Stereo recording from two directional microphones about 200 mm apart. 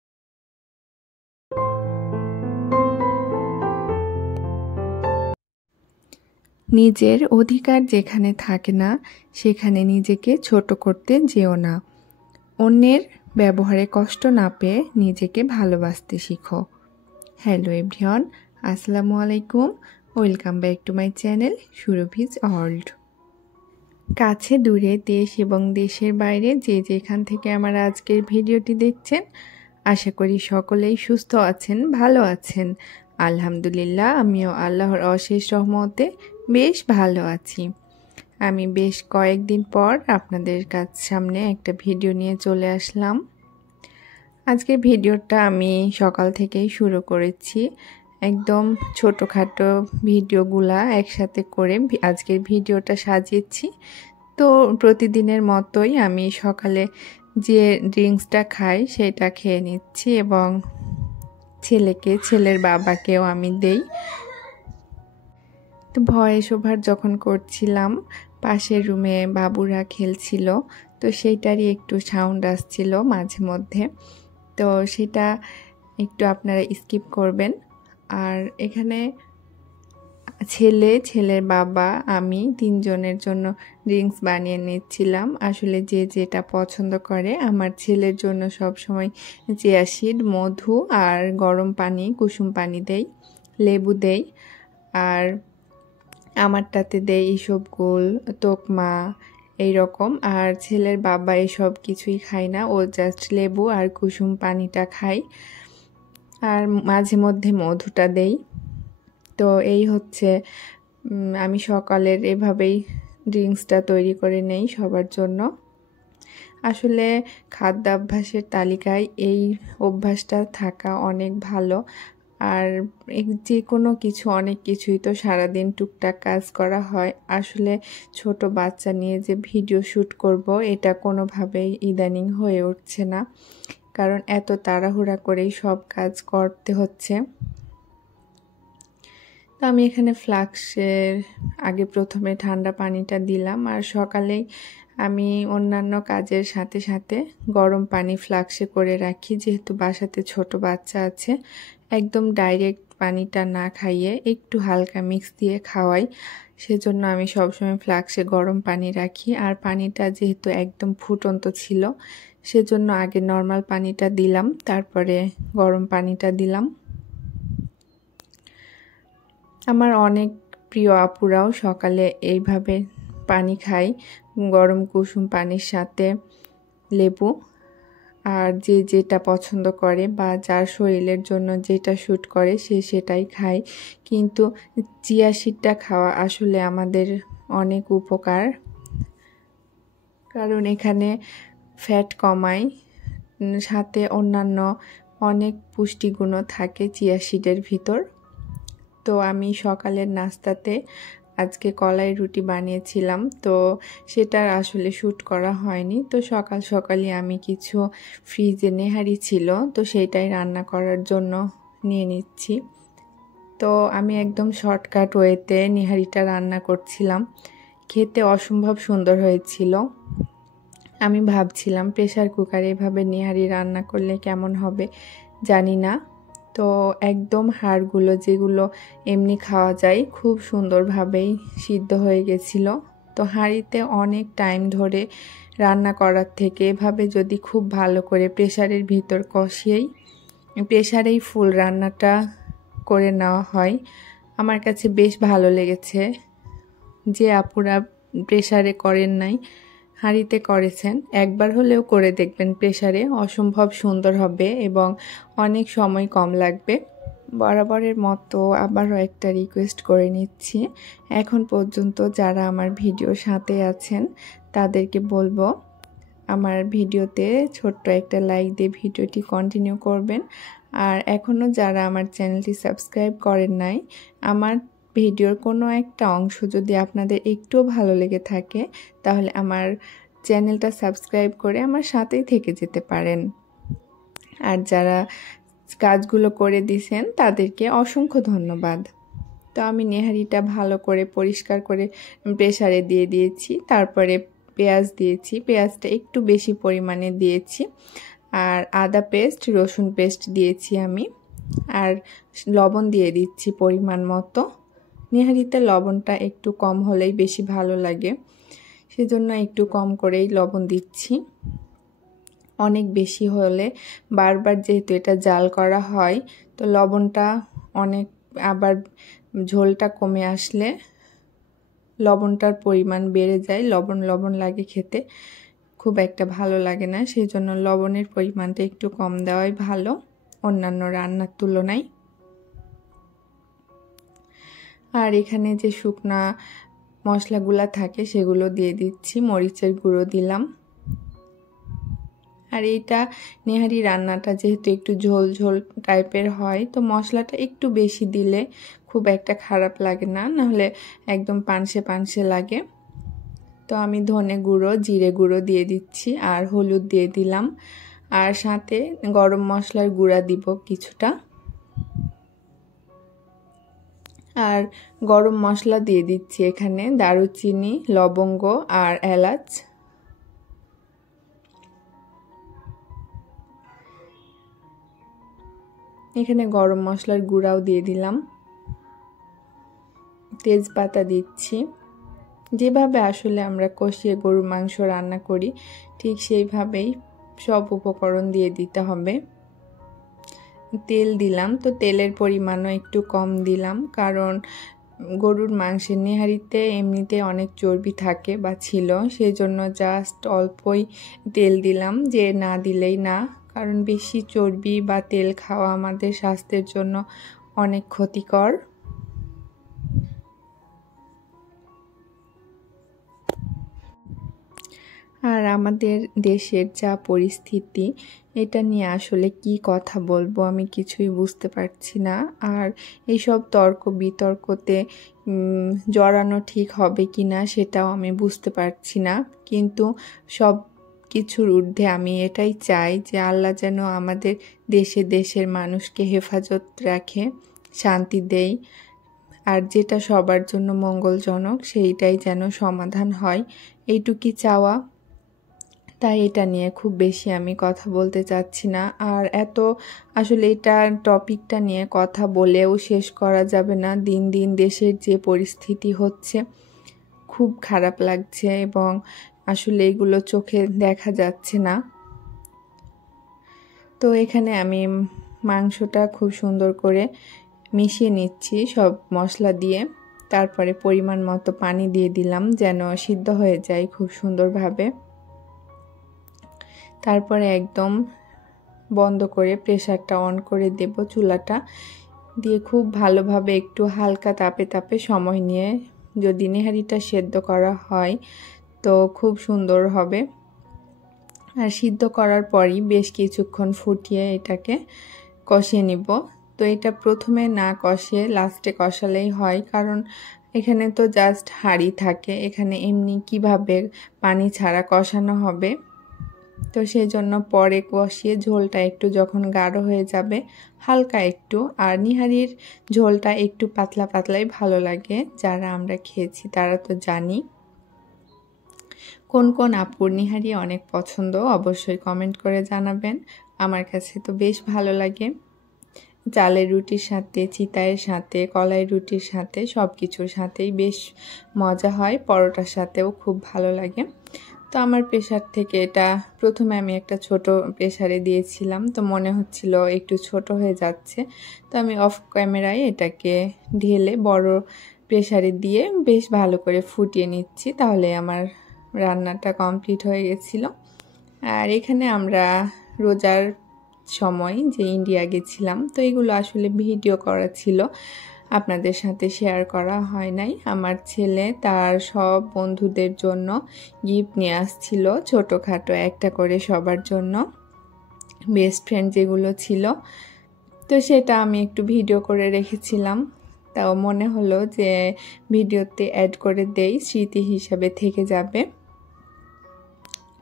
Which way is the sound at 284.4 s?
40° left (ahead or behind).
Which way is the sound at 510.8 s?
35° left (ahead or behind).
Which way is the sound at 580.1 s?
30° left (ahead or behind).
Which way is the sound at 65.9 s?
45° left (ahead or behind).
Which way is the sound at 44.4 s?
45° left (ahead or behind).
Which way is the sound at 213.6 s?
40° left (ahead or behind).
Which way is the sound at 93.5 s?
40° left (ahead or behind).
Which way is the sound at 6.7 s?
45° left (ahead or behind).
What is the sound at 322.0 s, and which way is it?
Speech, 35° left (ahead or behind).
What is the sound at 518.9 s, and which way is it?
A woman's voice, 35° left (ahead or behind).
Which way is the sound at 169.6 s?
45° left (ahead or behind).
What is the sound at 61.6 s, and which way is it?
Speech, 45° left (ahead or behind).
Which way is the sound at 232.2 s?
40° left (ahead or behind).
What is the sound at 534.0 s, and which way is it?
A woman's voice, 30° left (ahead or behind).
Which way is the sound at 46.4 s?
45° left (ahead or behind).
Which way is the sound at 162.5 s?
40° left (ahead or behind).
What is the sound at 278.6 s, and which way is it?
Speech, 40° left (ahead or behind).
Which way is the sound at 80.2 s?
40° left (ahead or behind).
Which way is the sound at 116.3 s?
40° left (ahead or behind).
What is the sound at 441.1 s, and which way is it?
A woman's voice, 40° left (ahead or behind).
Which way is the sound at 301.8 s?
40° left (ahead or behind).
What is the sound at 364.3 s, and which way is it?
Speech, 35° left (ahead or behind).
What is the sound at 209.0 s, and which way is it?
Speech, 40° left (ahead or behind).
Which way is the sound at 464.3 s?
40° left (ahead or behind).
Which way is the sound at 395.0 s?
30° left (ahead or behind).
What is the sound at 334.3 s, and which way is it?
Speech, 40° left (ahead or behind).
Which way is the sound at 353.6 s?
35° left (ahead or behind).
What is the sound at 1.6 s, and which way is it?
Music, centre (ahead or behind).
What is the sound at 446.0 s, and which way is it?
A woman's voice, 40° left (ahead or behind).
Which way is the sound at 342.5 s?
40° left (ahead or behind).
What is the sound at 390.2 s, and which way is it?
Speech, 35° left (ahead or behind).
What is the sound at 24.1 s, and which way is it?
A woman's voice, 45° left (ahead or behind).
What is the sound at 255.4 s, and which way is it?
A woman's voice, 35° left (ahead or behind).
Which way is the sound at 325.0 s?
40° left (ahead or behind).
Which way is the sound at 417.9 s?
35° left (ahead or behind).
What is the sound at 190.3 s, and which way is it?
A woman's voice, 45° left (ahead or behind).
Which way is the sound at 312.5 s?
35° left (ahead or behind).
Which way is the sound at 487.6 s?
40° left (ahead or behind).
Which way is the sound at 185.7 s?
40° left (ahead or behind).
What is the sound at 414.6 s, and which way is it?
Speech, 45° left (ahead or behind).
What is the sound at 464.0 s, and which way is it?
A woman's voice, 40° left (ahead or behind).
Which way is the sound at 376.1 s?
35° left (ahead or behind).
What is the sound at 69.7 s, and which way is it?
Speech, 40° left (ahead or behind).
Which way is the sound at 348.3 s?
40° left (ahead or behind).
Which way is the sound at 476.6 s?
40° left (ahead or behind).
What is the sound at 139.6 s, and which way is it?
A woman's voice, 40° left (ahead or behind).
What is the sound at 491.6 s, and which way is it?
A woman's voice, 35° left (ahead or behind).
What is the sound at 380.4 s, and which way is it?
Speech, 35° left (ahead or behind).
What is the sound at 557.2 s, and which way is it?
Speech, 30° left (ahead or behind).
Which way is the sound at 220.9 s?
40° left (ahead or behind).